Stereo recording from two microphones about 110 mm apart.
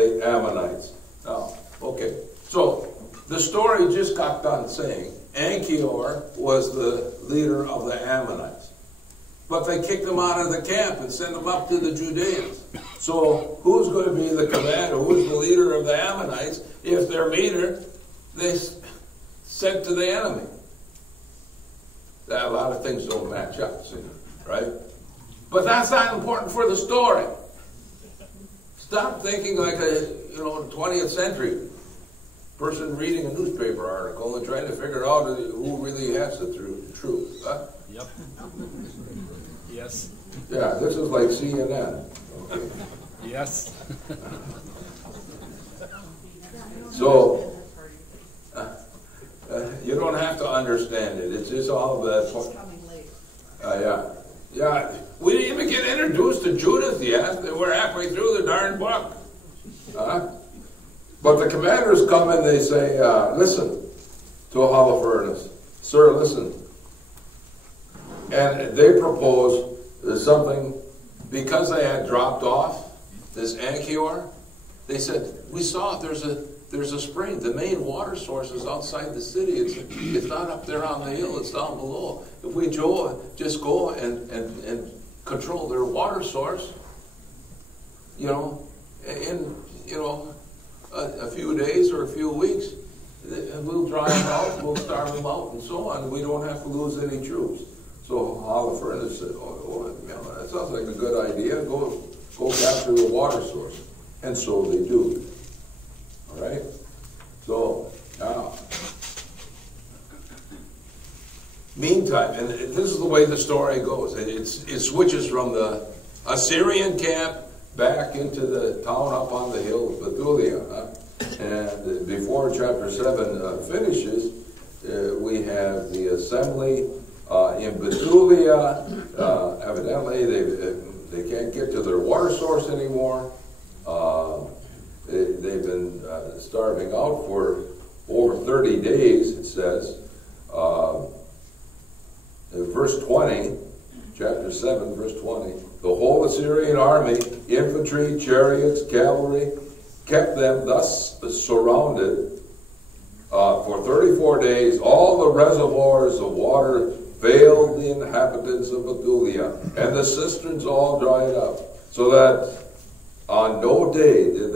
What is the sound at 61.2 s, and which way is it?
A man's voice, 15° left (ahead or behind).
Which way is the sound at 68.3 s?
15° left (ahead or behind).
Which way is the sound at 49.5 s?
15° left (ahead or behind).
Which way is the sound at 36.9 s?
15° left (ahead or behind).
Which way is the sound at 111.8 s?
15° left (ahead or behind).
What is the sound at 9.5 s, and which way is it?
Speech, 20° left (ahead or behind).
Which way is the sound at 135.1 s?
15° left (ahead or behind).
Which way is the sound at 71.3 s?
15° left (ahead or behind).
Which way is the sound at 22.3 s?
15° left (ahead or behind).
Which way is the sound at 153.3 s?
15° left (ahead or behind).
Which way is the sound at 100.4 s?
15° left (ahead or behind).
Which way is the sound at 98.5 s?
20° left (ahead or behind).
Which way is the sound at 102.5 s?
5° left (ahead or behind).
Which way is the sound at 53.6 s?
15° left (ahead or behind).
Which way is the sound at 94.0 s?
10° left (ahead or behind).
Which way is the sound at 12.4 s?
10° left (ahead or behind).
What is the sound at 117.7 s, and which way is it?
A man's voice, 15° left (ahead or behind).